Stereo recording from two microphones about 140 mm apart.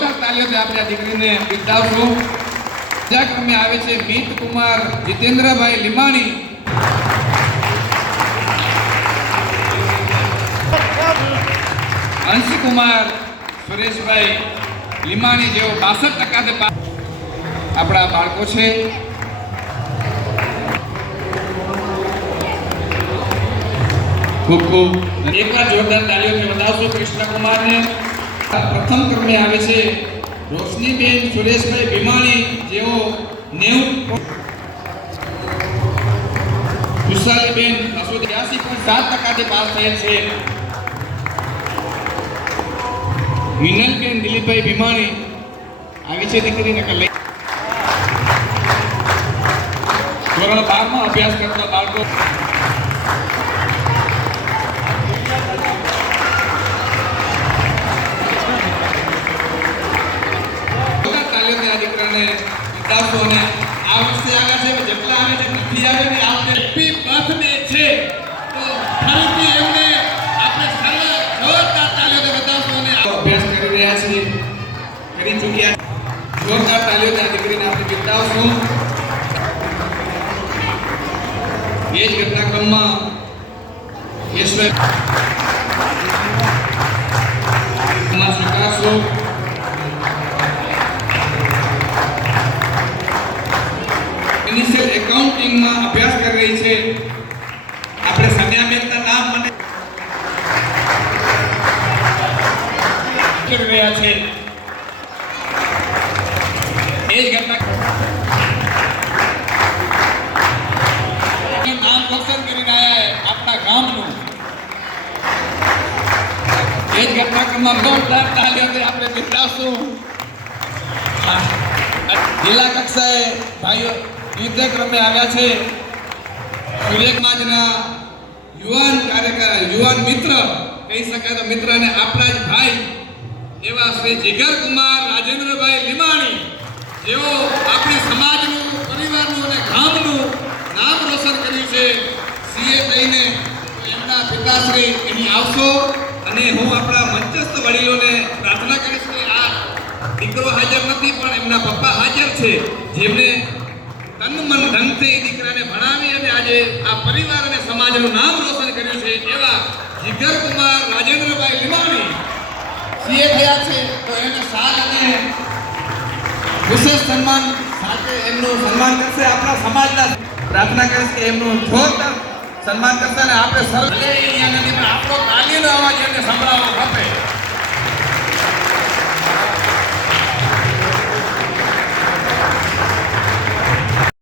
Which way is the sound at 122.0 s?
30° right (ahead or behind).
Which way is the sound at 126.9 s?
35° right (ahead or behind).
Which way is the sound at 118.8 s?
35° right (ahead or behind).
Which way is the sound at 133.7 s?
90° right.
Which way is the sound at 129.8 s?
90° right.